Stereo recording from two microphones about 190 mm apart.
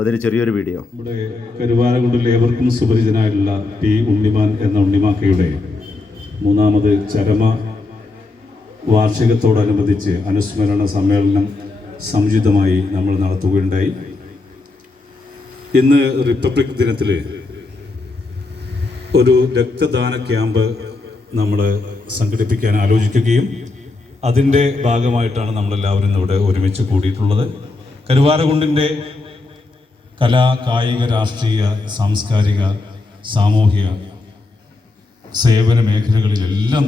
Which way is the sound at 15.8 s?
55° right (ahead or behind).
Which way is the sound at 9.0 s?
45° right (ahead or behind).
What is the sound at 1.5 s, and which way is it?
A man's voice, 50° right (ahead or behind).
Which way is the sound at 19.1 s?
60° right (ahead or behind).